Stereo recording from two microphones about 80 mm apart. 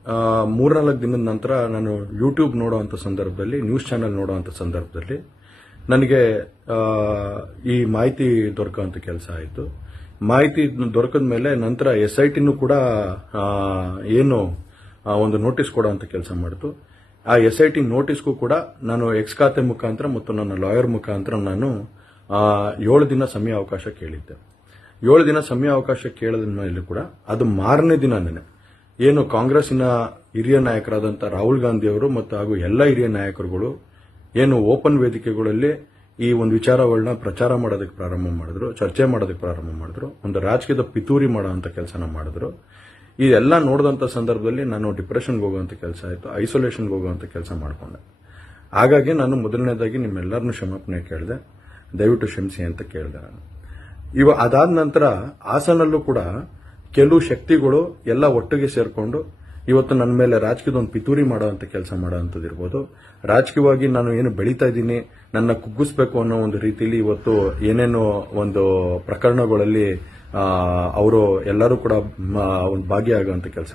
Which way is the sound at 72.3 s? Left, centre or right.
Right.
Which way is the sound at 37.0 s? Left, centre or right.
Centre.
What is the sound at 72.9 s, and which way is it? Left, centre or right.
Speech, centre.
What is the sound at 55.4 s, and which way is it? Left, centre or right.
Speech, centre.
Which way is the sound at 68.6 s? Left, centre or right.
Right.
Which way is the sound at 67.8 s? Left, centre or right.
Right.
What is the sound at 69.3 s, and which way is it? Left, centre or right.
Speech, right.